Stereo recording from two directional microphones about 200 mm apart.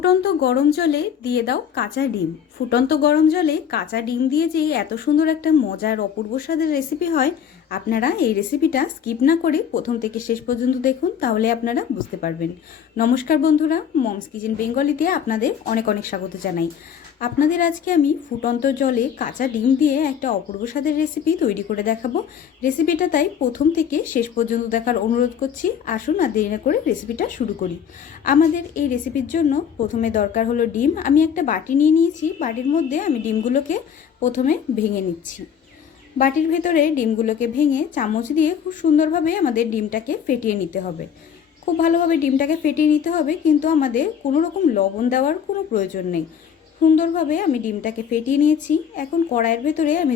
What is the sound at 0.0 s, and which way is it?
Speech, 55° left (ahead or behind).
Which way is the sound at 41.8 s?
45° left (ahead or behind).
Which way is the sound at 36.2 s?
40° left (ahead or behind).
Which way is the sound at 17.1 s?
40° left (ahead or behind).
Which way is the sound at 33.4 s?
40° left (ahead or behind).